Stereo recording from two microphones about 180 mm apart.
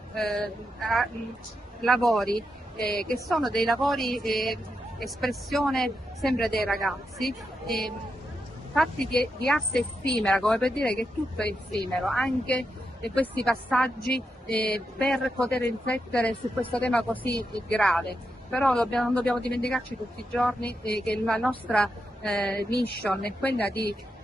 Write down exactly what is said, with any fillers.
eh, a, lavori eh, che sono dei lavori eh, espressione sempre dei ragazzi, eh, fatti di, di arte effimera, come per dire che tutto è effimero, anche eh, questi passaggi eh, per poter riflettere su questo tema così grave. Però dobbiamo, non dobbiamo dimenticarci tutti i giorni eh, che la nostra eh, mission è quella di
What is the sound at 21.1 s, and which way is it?
Speech, 5° left (ahead or behind).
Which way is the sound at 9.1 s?
65° left (ahead or behind).